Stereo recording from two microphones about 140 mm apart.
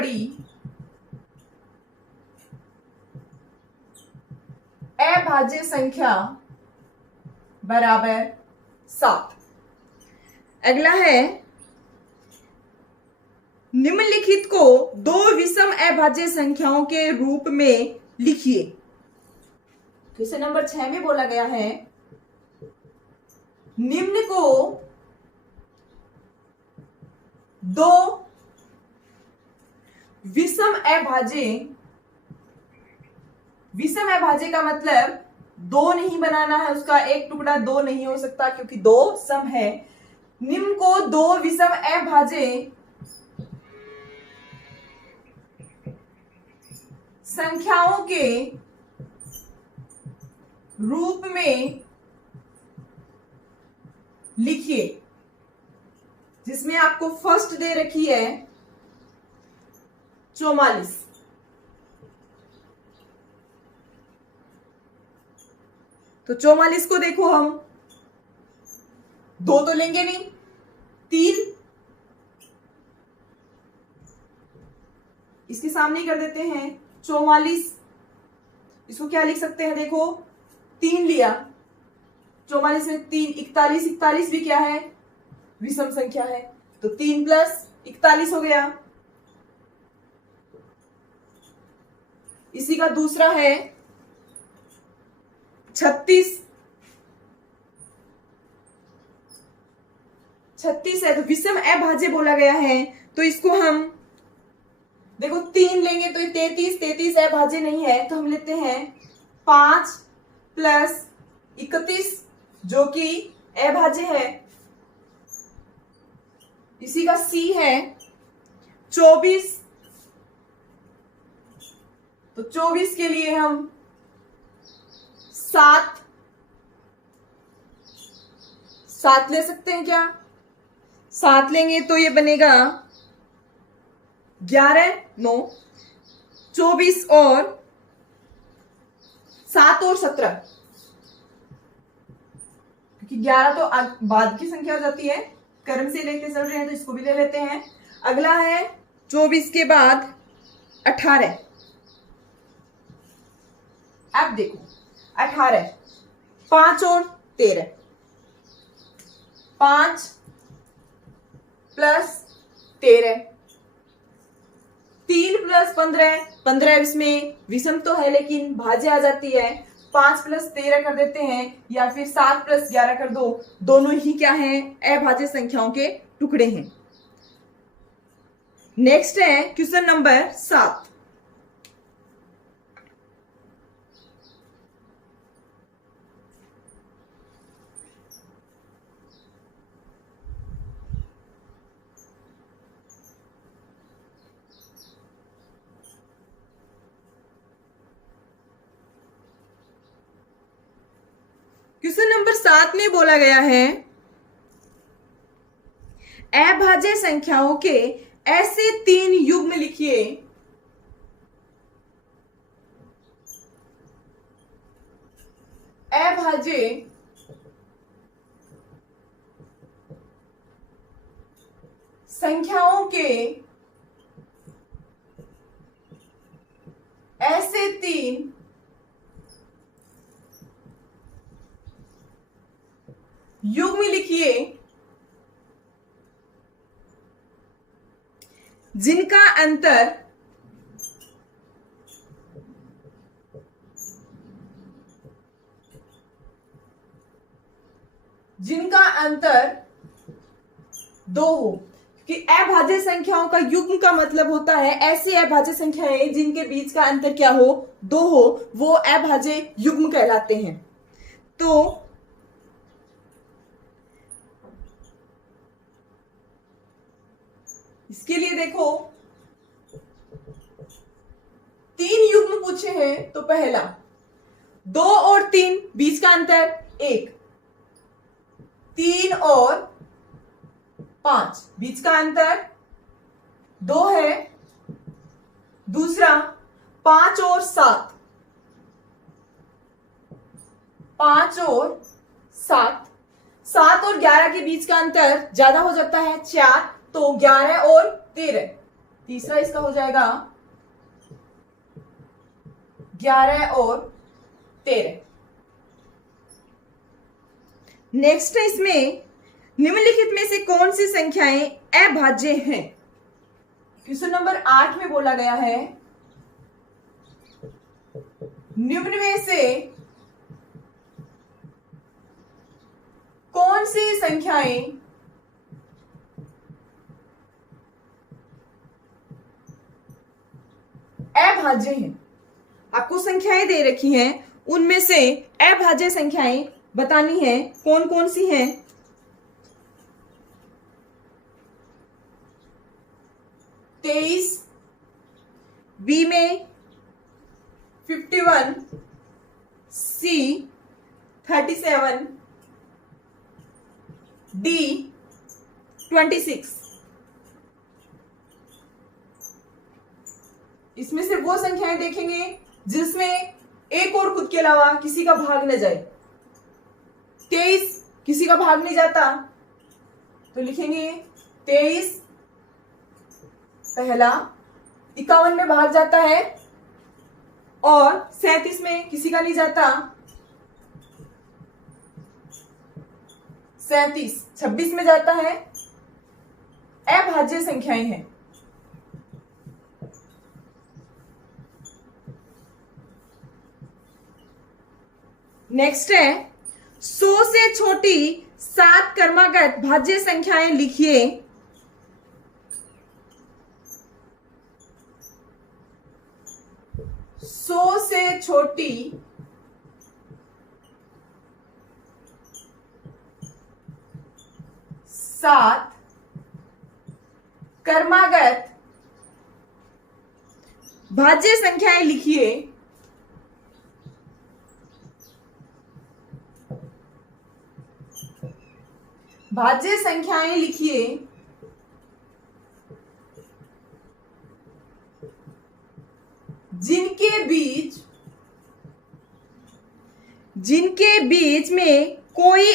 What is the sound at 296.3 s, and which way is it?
A woman's voice, 35° left (ahead or behind).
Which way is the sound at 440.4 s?
80° left.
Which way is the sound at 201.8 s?
90° left.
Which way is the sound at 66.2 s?
90° left.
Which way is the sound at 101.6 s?
90° left.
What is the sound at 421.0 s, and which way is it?
A woman's voice, 90° left.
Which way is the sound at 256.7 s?
30° left (ahead or behind).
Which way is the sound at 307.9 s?
75° left (ahead or behind).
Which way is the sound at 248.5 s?
25° left (ahead or behind).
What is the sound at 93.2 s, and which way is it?
A woman's voice, 55° left (ahead or behind).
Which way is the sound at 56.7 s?
25° left (ahead or behind).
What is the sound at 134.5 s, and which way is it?
A woman's voice, 90° left.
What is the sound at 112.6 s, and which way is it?
Speech, 30° left (ahead or behind).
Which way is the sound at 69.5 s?
30° left (ahead or behind).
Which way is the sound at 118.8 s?
90° left.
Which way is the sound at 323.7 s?
25° left (ahead or behind).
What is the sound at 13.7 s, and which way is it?
A woman's voice, 90° left.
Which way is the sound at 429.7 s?
25° left (ahead or behind).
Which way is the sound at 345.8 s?
90° left.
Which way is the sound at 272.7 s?
25° left (ahead or behind).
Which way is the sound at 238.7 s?
85° left.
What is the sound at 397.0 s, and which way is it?
A woman's voice, 90° left.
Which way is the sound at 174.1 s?
80° left.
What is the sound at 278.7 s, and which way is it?
A woman's voice, 30° left (ahead or behind).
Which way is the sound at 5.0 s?
Centre (ahead or behind).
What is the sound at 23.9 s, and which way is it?
Speech, 25° left (ahead or behind).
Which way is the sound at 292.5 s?
25° left (ahead or behind).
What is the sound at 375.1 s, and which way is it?
A woman's voice, 30° left (ahead or behind).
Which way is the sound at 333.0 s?
90° left.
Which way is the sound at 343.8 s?
30° left (ahead or behind).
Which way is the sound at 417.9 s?
Centre (ahead or behind).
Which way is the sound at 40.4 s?
25° left (ahead or behind).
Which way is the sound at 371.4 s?
25° left (ahead or behind).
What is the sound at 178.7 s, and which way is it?
A woman's voice, 70° left (ahead or behind).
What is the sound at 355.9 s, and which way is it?
A woman's voice, 80° left.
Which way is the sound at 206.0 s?
90° left.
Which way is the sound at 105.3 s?
30° left (ahead or behind).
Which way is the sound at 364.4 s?
25° left (ahead or behind).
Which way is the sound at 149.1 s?
90° left.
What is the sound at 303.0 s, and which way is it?
A woman's voice, 25° left (ahead or behind).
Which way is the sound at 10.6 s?
90° left.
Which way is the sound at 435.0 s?
5° left (ahead or behind).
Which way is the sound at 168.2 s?
30° left (ahead or behind).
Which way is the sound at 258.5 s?
85° left.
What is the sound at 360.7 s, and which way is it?
A woman's voice, 30° left (ahead or behind).